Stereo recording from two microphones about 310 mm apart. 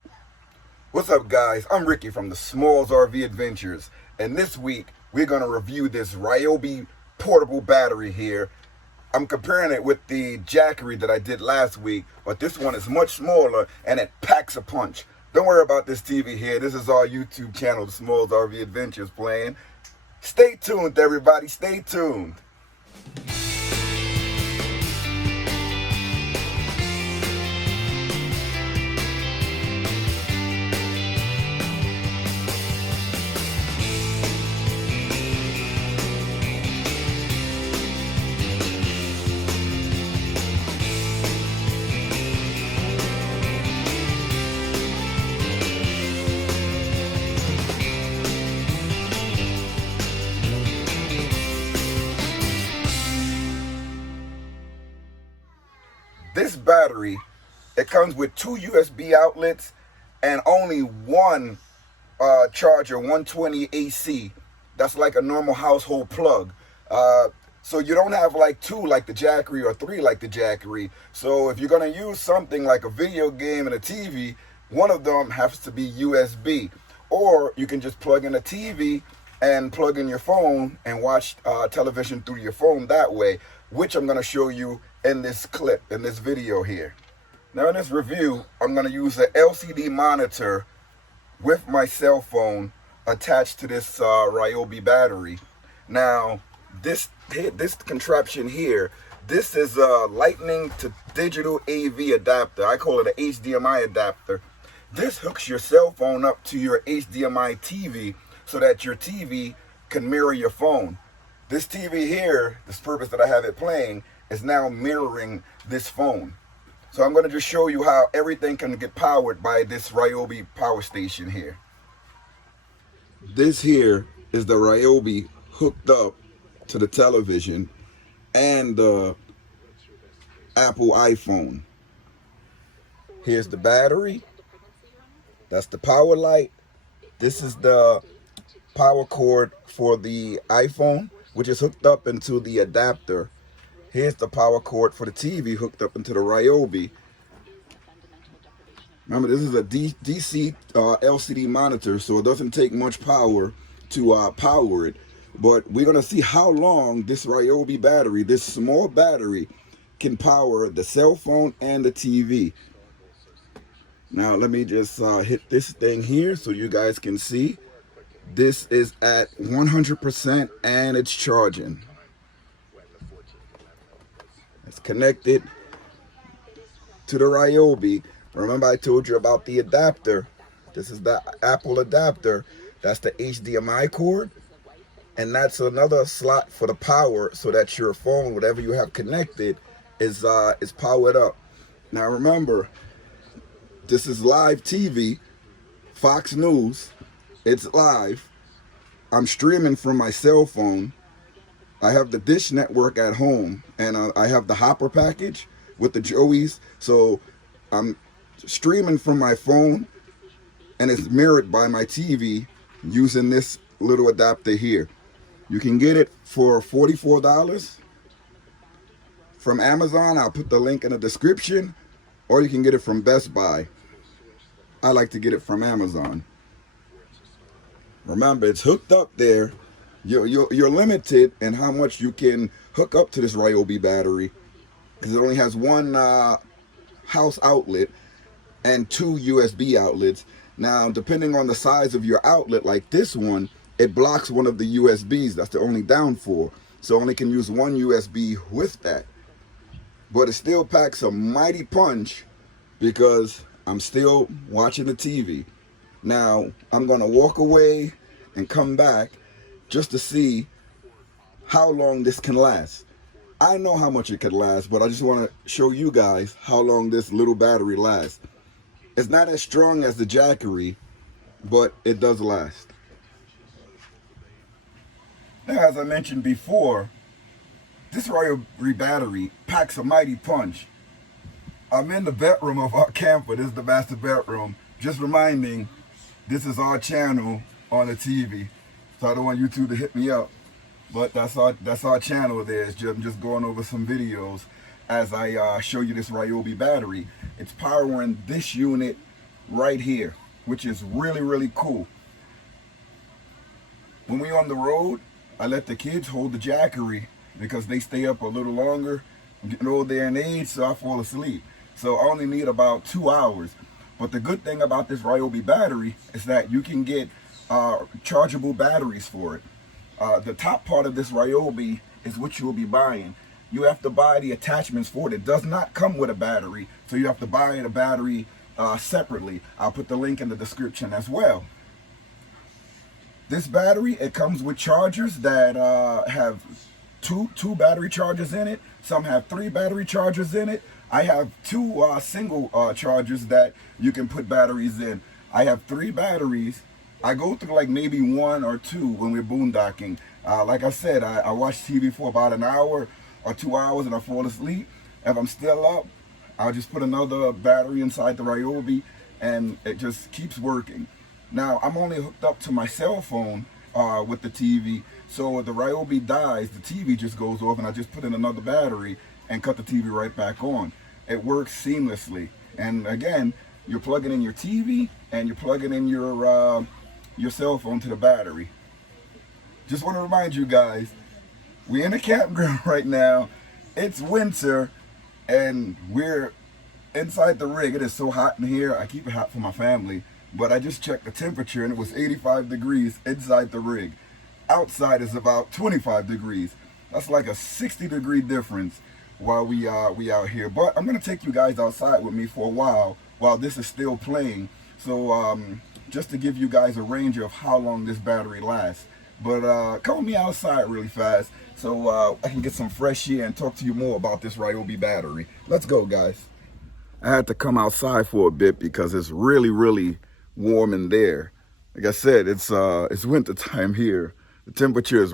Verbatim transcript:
What's up, guys? I'm Ricky from the Smalls R V Adventures, and this week we're going to review this Ryobi portable battery here. I'm comparing it with the Jackery that I did last week, but this one is much smaller and it packs a punch. Don't worry about this T V here. This is our YouTube channel, the Smalls R V Adventures, playing. Stay tuned, everybody. Stay tuned. This battery, it comes with two U S B outlets and only one uh, charger, one twenty A C. That's like a normal household plug. Uh, so you don't have like two like the Jackery or three like the Jackery. So if you're going to use something like a video game and a T V, one of them has to be U S B. Or you can just plug in a T V and plug in your phone and watch uh, television through your phone that way, which I'm going to show you in this clip, in this video here. Now in this review, I'm going to use an L C D monitor with my cell phone attached to this uh, Ryobi battery. Now this this contraption here, this is a lightning to digital A V adapter. I call it an H D M I adapter. This hooks your cell phone up to your H D M I T V so that your T V can mirror your phone. This T V here, this purpose that I have it playing, is now mirroring this phone. So I'm going to just show you how everything can get powered by this Ryobi power station here. This here is the Ryobi hooked up to the television and the Apple iPhone. Here's the battery. That's the power light. This is the power cord for the iPhone, which is hooked up into the adapter. Here's the power cord for the T V hooked up into the Ryobi. Remember, this is a D C uh, L C D monitor, so it doesn't take much power to uh, power it. But we're going to see how long this Ryobi battery, this small battery, can power the cell phone and the T V. Now, let me just uh, hit this thing here so you guys can see. This is at one hundred percent and it's charging. It's connected to the Ryobi. Remember I told you about the adapter. This is the Apple adapter. That's the H D M I cord. And that's another slot for the power so that your phone, whatever you have connected, is, uh, is powered up. Now remember, this is live T V, Fox News. It's live. I'm streaming from my cell phone. I have the Dish Network at home, and uh, I have the Hopper package with the Joeys. So I'm streaming from my phone, and it's mirrored by my T V using this little adapter here. You can get it for forty-four dollars. from Amazon. I'll put the link in the description, or you can get it from Best Buy. I like to get it from Amazon. Remember, it's hooked up there. You're, you're, you're limited in how much you can hook up to this Ryobi battery, because it only has one uh, house outlet and two U S B outlets. Now, depending on the size of your outlet, like this one, it blocks one of the U S Bs. That's the only downfall. So only can use one U S B with that. But it still packs a mighty punch because I'm still watching the T V. Now, I'm going to walk away and come back just to see how long this can last. I know how much it could last, but I just want to show you guys how long this little battery lasts. It's not as strong as the Jackery, but it does last. Now, as I mentioned before, this Ryobi battery packs a mighty punch. I'm in the bedroom of our camper. This is the master bedroom. Just reminding, this is our channel on the T V. So I don't want YouTube to hit me up. But that's our that's our channel there. It's just, I'm just going over some videos as I uh, show you this Ryobi battery. It's powering this unit right here, which is really, really cool. When we're on the road, I let the kids hold the Jackery because they stay up a little longer. I'm getting older in age, so I fall asleep. So I only need about two hours. But the good thing about this Ryobi battery is that you can get uh, chargeable batteries for it. Uh, the top part of this Ryobi is what you will be buying. You have to buy the attachments for it. It does not come with a battery, so you have to buy the battery uh, separately. I'll put the link in the description as well. This battery, it comes with chargers that uh, have two two battery chargers in it. Some have three battery chargers in it. I have two uh, single uh, chargers that you can put batteries in. I have three batteries. I go through like maybe one or two when we're boondocking. Uh, like I said, I, I watch T V for about an hour or two hours and I fall asleep. If I'm still up, I'll just put another battery inside the Ryobi and it just keeps working. Now, I'm only hooked up to my cell phone uh, with the T V, so if the Ryobi dies, the T V just goes off and I just put in another battery and cut the T V right back on. It works seamlessly. And again, you're plugging in your T V and you're plugging in your, uh, your cell phone to the battery. Just want to remind you guys, we're in a campground right now. It's winter and we're inside the rig. It is so hot in here. I keep it hot for my family. But I just checked the temperature and it was eighty-five degrees inside the rig. Outside is about twenty-five degrees. That's like a sixty degree difference while we uh we out here. But I'm gonna take you guys outside with me for a while while this is still playing. So um just to give you guys a range of how long this battery lasts. But uh come with me outside really fast so uh I can get some fresh air and talk to you more about this Ryobi battery. Let's go, guys. I had to come outside for a bit because it's really, really warm in there. Like I said, it's uh it's winter time here. The temperature is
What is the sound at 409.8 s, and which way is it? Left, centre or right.
Speech, centre.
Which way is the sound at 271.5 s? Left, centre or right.
Centre.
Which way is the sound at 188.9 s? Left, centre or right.
Centre.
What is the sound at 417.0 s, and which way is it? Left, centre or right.
Speech, centre.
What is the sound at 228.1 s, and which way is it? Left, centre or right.
Speech, centre.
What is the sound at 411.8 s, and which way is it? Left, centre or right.
Speech, centre.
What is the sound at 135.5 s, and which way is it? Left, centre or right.
Speech, centre.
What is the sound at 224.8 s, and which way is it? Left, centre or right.
Speech, centre.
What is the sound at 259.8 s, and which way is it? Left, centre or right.
Speech, centre.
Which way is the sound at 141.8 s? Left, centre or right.
Centre.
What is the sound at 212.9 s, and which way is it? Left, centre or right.
Speech, centre.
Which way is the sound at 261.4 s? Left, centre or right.
Centre.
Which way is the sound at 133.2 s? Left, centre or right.
Centre.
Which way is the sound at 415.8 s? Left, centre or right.
Left.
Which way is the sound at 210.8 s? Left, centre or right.
Centre.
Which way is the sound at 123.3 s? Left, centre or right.
Centre.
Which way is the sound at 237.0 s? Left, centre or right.
Centre.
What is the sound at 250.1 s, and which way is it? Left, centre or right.
Speech, centre.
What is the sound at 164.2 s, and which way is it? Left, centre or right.
Speech, left.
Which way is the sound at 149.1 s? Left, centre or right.
Centre.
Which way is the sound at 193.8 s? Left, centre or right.
Centre.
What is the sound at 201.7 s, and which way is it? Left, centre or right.
A man's voice, centre.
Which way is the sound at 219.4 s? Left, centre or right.
Centre.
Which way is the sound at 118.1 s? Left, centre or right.
Centre.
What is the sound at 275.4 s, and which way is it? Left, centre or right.
A man's voice, centre.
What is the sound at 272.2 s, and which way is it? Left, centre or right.
A man's voice, centre.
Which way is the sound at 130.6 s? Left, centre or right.
Left.